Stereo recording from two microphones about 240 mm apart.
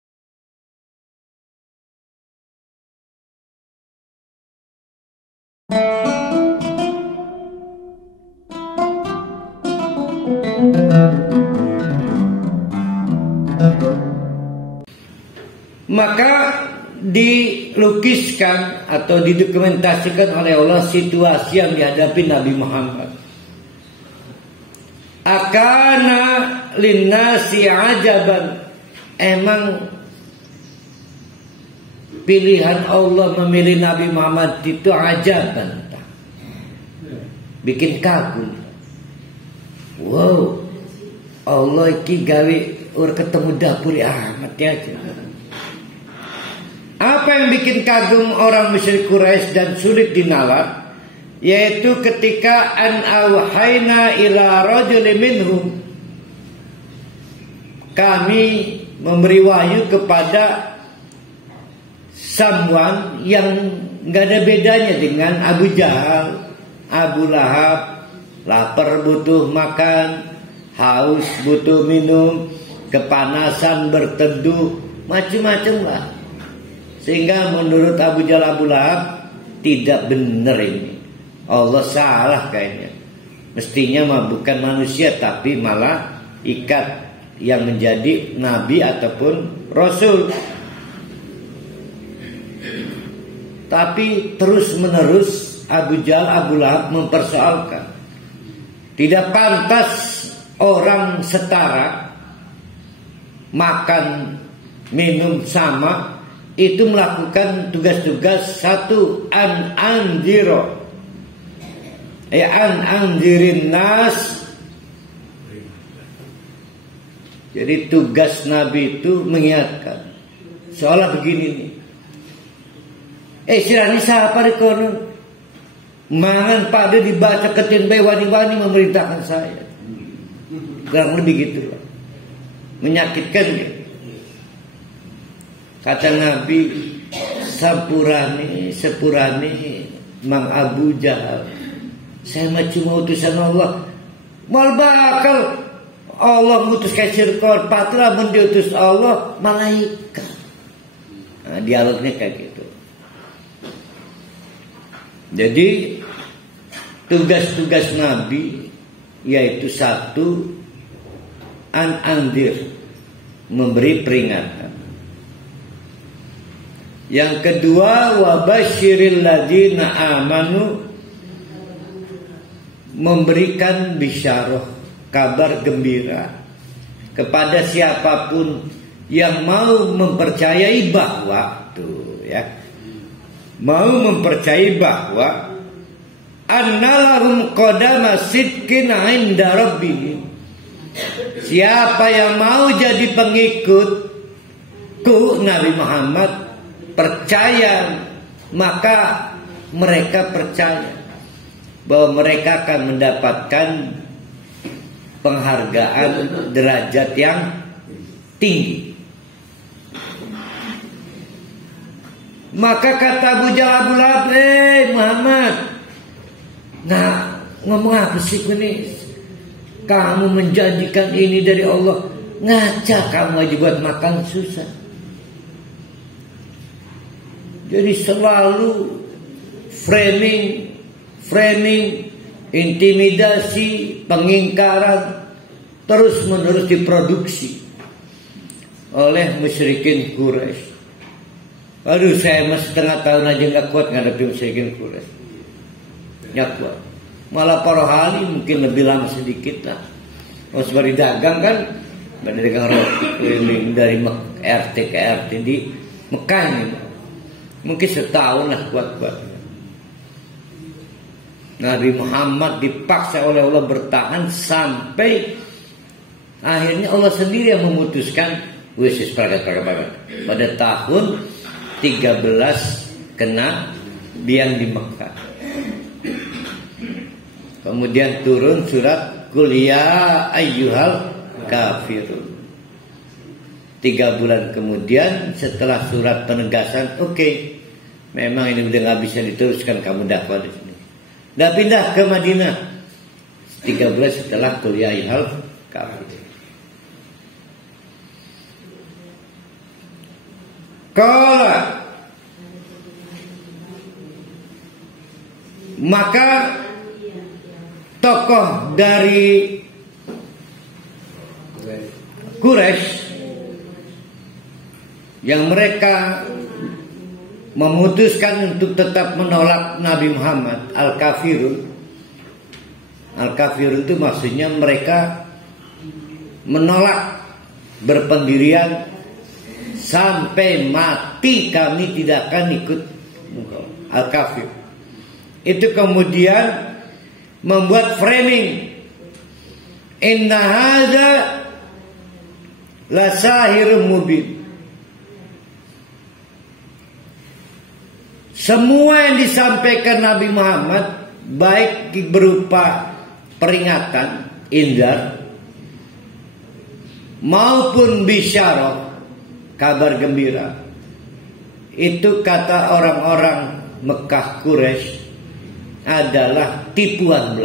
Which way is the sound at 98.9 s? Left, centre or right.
Left.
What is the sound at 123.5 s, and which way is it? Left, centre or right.
A man's voice, left.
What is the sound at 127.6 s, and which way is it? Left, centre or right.
A man's voice, left.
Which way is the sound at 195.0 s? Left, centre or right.
Left.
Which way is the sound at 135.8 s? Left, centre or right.
Left.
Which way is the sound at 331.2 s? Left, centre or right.
Left.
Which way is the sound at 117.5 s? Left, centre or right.
Left.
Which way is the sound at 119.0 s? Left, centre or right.
Left.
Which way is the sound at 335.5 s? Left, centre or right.
Left.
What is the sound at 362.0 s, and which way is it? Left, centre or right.
Speech, left.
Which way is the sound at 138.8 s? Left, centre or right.
Left.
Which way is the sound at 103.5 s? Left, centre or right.
Left.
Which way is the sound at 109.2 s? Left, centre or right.
Left.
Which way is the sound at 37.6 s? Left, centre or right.
Left.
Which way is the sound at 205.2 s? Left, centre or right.
Left.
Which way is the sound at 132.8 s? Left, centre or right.
Left.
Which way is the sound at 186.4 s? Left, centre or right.
Left.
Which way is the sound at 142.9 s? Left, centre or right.
Left.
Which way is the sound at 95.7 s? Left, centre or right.
Left.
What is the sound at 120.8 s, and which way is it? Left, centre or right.
A man's voice, left.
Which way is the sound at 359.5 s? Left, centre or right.
Left.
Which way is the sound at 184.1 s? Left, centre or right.
Left.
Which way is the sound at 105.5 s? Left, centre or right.
Left.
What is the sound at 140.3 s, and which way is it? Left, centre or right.
A man's voice, left.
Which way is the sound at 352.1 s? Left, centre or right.
Left.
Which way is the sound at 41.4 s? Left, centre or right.
Left.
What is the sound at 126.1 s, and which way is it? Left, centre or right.
A man's voice, left.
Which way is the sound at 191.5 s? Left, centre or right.
Left.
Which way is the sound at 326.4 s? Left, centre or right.
Left.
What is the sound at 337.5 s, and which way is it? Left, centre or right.
Speech, left.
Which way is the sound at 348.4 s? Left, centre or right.
Left.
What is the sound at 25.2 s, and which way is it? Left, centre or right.
A man's voice, left.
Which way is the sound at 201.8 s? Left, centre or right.
Left.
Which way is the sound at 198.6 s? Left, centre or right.
Left.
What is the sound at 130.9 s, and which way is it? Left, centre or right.
A man's voice, left.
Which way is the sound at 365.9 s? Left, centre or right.
Left.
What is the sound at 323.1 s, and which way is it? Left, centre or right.
Speech, left.